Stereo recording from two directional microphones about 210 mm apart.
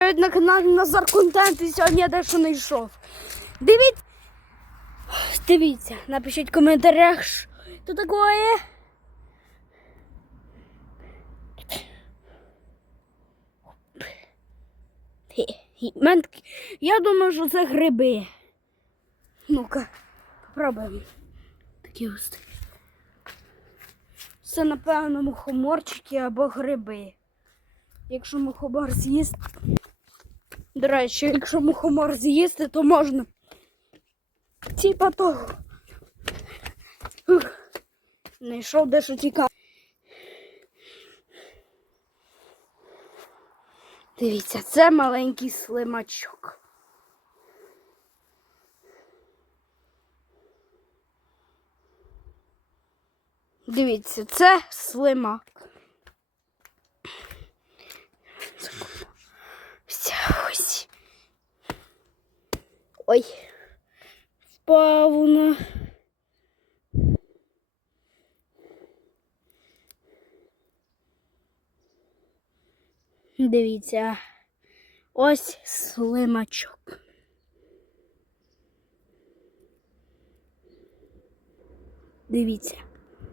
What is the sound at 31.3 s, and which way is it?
Speech, 20° right (ahead or behind).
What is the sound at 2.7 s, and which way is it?
Speech, centre (ahead or behind).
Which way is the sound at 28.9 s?
10° right (ahead or behind).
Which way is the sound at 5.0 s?
20° right (ahead or behind).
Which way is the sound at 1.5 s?
Centre (ahead or behind).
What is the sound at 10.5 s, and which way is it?
Sneeze, 10° right (ahead or behind).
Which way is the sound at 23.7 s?
35° left (ahead or behind).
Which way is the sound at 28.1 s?
20° right (ahead or behind).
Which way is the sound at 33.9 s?
40° left (ahead or behind).